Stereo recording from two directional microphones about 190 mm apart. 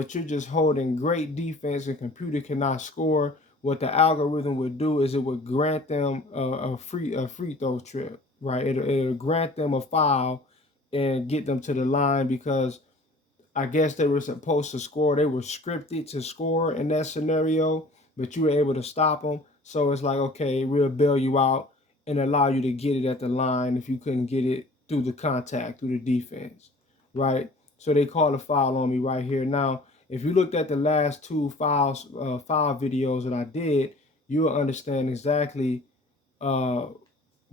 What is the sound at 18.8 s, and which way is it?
Speech, 35° left (ahead or behind).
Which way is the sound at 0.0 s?
40° left (ahead or behind).